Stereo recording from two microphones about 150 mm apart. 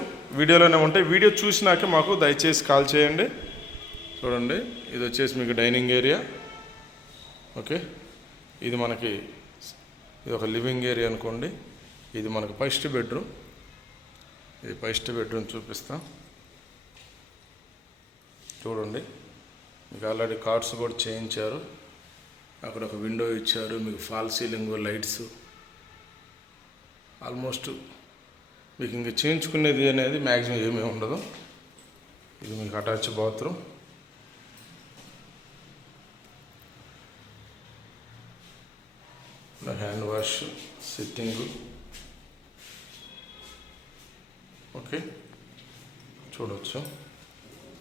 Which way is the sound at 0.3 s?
20° right (ahead or behind).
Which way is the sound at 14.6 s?
20° right (ahead or behind).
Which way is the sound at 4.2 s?
5° right (ahead or behind).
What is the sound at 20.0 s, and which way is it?
A man's voice, 10° right (ahead or behind).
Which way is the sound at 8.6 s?
15° right (ahead or behind).